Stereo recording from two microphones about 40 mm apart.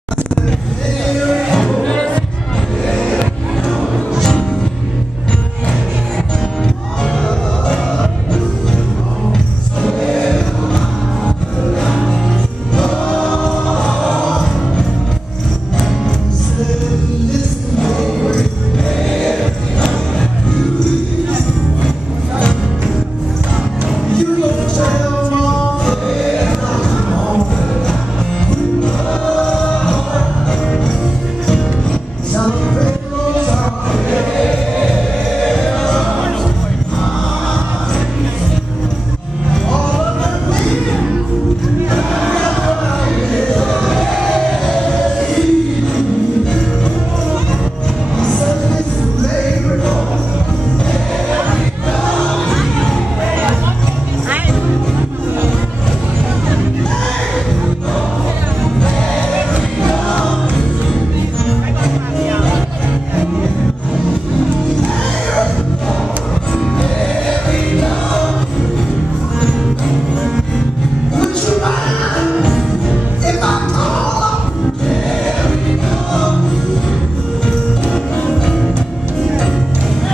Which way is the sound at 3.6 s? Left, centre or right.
Centre.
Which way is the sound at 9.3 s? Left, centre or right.
Centre.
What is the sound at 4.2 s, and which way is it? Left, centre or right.
Music, centre.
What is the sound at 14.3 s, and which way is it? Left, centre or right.
Music, centre.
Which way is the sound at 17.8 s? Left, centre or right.
Centre.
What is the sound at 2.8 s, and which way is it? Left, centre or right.
Music, centre.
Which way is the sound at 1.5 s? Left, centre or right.
Centre.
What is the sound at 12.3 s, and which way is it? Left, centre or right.
Music, centre.